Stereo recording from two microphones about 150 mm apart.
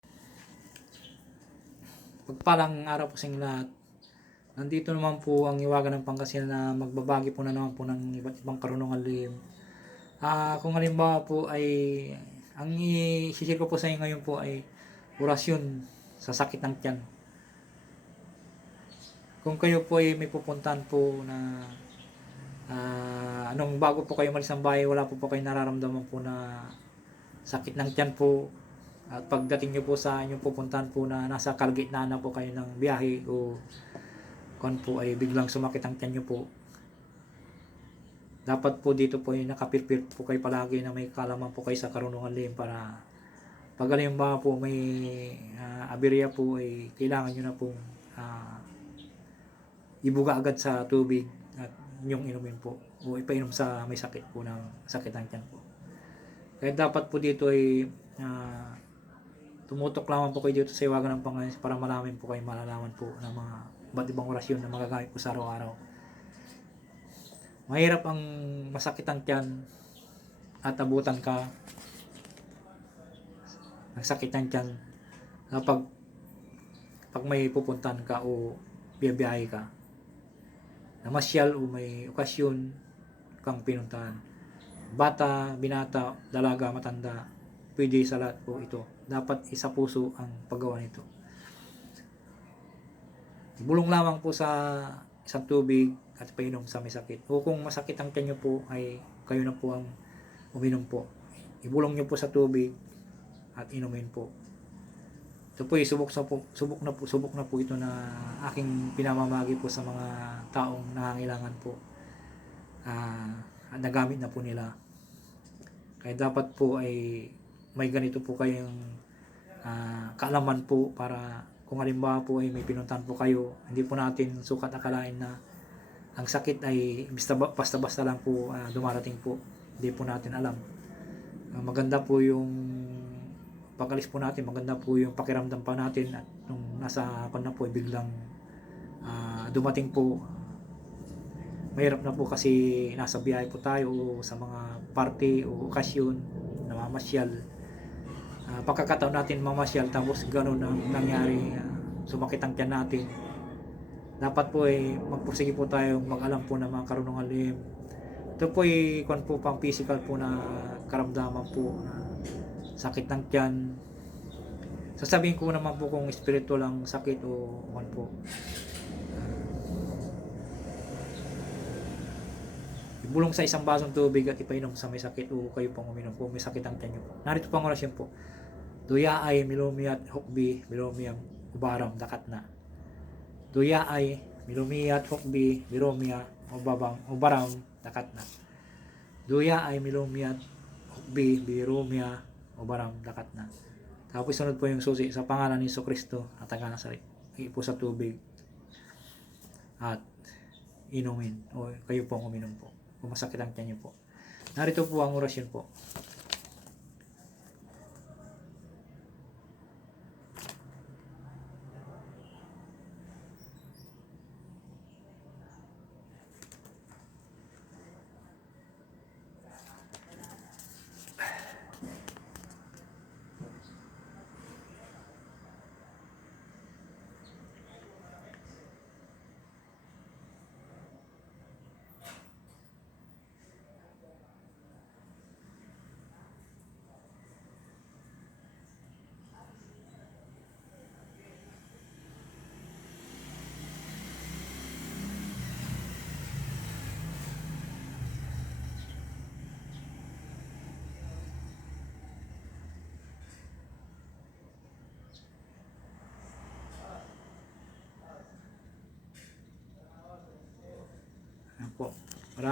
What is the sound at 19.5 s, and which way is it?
Speech, 15° right (ahead or behind).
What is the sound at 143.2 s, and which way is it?
Speech, 15° right (ahead or behind).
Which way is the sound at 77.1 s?
15° right (ahead or behind).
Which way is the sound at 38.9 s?
15° right (ahead or behind).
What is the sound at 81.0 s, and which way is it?
Speech, 15° right (ahead or behind).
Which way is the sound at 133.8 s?
15° right (ahead or behind).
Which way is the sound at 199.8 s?
15° right (ahead or behind).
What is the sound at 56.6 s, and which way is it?
Speech, 10° right (ahead or behind).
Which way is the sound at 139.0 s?
15° right (ahead or behind).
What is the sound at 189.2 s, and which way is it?
Speech, 15° right (ahead or behind).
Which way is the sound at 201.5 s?
15° right (ahead or behind).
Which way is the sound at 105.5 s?
10° right (ahead or behind).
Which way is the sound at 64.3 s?
15° right (ahead or behind).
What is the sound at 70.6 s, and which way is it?
Speech, 15° right (ahead or behind).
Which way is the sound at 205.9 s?
40° left (ahead or behind).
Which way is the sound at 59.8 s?
10° right (ahead or behind).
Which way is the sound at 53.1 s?
15° right (ahead or behind).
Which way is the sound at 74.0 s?
20° right (ahead or behind).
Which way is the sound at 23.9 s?
10° right (ahead or behind).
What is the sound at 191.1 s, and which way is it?
Speech, 15° right (ahead or behind).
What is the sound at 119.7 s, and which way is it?
Speech, 10° right (ahead or behind).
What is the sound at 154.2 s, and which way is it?
Speech, 15° right (ahead or behind).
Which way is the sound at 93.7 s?
15° right (ahead or behind).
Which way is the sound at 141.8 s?
15° right (ahead or behind).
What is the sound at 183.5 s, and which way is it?
Speech, 10° right (ahead or behind).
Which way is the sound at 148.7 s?
15° right (ahead or behind).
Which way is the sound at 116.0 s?
10° right (ahead or behind).